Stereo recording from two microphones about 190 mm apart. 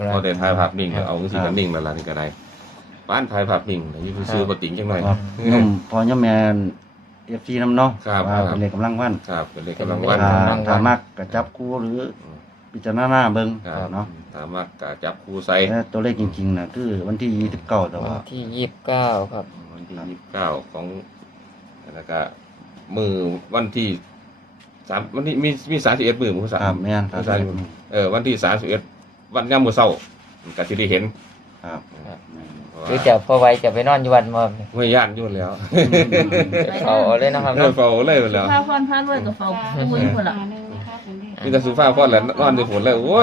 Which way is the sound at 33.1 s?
5° left (ahead or behind).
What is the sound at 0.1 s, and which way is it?
Speech, 15° right (ahead or behind).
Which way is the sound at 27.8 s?
20° right (ahead or behind).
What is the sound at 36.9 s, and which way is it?
Speech, 15° left (ahead or behind).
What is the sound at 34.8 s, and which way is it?
A man's voice, 20° right (ahead or behind).